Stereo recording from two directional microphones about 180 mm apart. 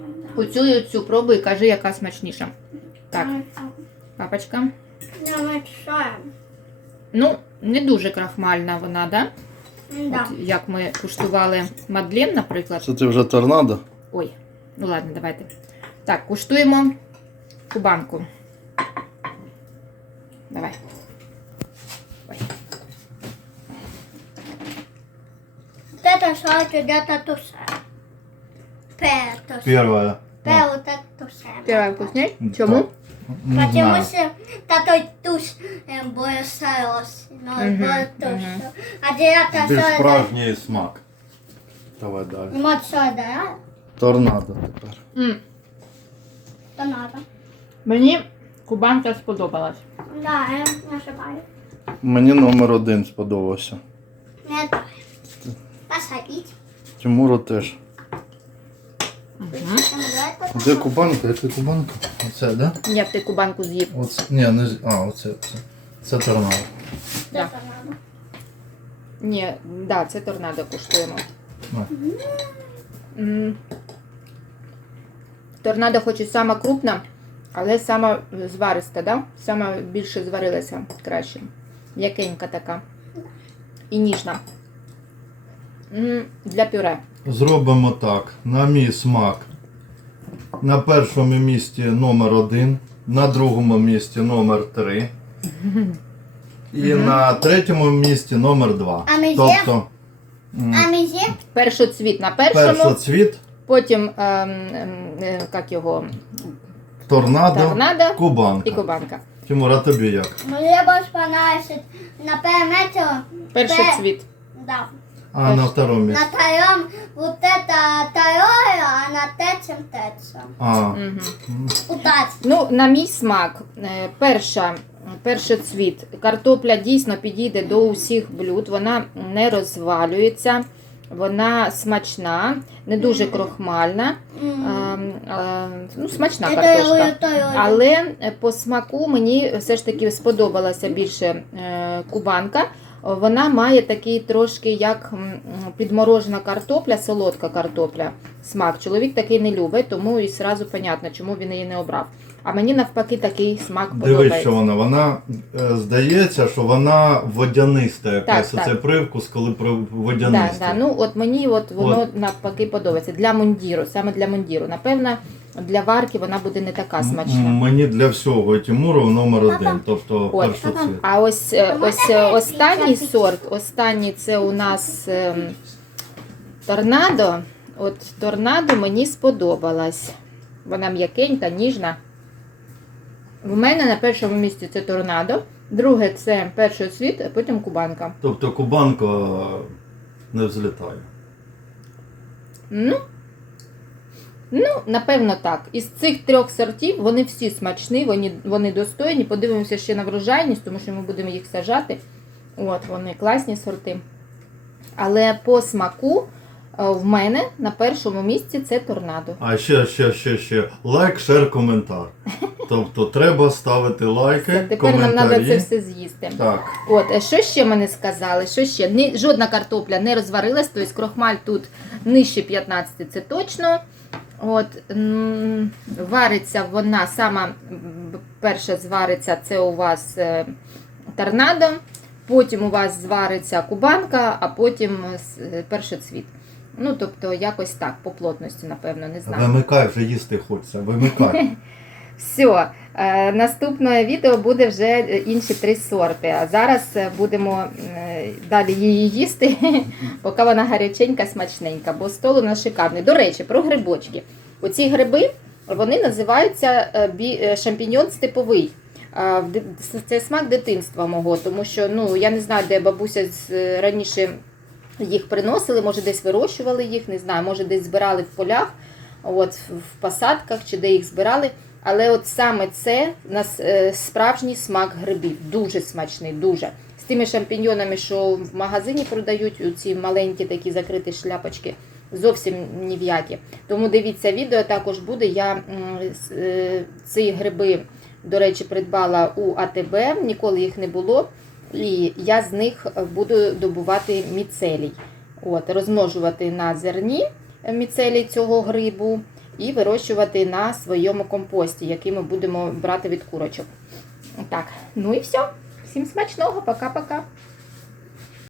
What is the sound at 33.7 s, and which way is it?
A child's voice, 40° left (ahead or behind).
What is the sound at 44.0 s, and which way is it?
Speech, 20° right (ahead or behind).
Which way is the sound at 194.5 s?
15° left (ahead or behind).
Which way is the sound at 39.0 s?
45° left (ahead or behind).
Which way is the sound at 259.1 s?
15° left (ahead or behind).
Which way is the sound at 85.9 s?
20° left (ahead or behind).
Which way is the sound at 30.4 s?
40° left (ahead or behind).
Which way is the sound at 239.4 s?
45° right (ahead or behind).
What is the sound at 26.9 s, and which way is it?
A woman's voice, 45° left (ahead or behind).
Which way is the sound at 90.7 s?
45° right (ahead or behind).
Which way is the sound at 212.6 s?
45° right (ahead or behind).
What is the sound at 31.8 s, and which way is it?
Speech, 20° right (ahead or behind).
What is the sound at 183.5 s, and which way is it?
A woman's voice, 15° left (ahead or behind).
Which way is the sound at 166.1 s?
15° left (ahead or behind).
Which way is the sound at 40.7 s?
75° right (ahead or behind).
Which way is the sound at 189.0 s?
45° right (ahead or behind).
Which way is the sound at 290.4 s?
20° left (ahead or behind).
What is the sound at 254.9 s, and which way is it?
A woman's voice, 15° left (ahead or behind).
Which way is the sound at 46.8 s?
Centre (ahead or behind).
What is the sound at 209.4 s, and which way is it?
Speech, 45° right (ahead or behind).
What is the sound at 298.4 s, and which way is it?
Speech, 25° left (ahead or behind).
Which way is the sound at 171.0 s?
15° left (ahead or behind).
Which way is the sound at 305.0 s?
15° left (ahead or behind).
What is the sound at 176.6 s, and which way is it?
A woman's voice, 20° left (ahead or behind).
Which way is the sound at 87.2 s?
45° right (ahead or behind).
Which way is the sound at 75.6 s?
15° left (ahead or behind).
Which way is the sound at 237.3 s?
15° left (ahead or behind).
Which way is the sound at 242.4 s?
Centre (ahead or behind).